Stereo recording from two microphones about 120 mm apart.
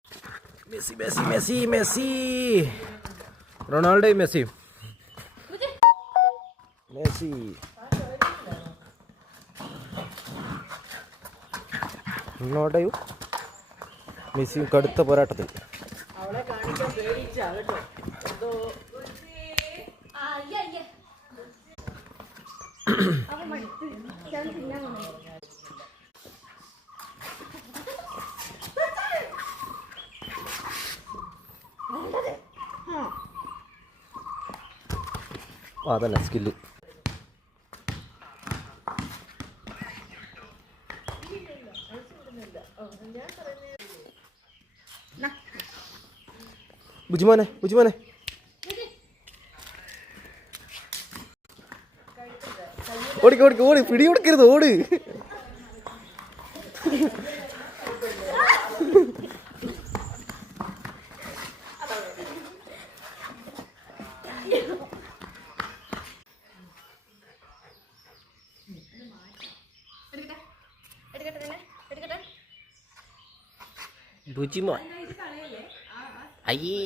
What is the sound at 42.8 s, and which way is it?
Speech, 15° right (ahead or behind).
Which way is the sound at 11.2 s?
15° right (ahead or behind).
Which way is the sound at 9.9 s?
35° right (ahead or behind).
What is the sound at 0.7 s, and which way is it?
Speech, 15° right (ahead or behind).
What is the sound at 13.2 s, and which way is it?
Horse, 15° right (ahead or behind).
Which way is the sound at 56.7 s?
15° right (ahead or behind).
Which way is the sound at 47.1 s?
20° right (ahead or behind).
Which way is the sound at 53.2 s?
10° right (ahead or behind).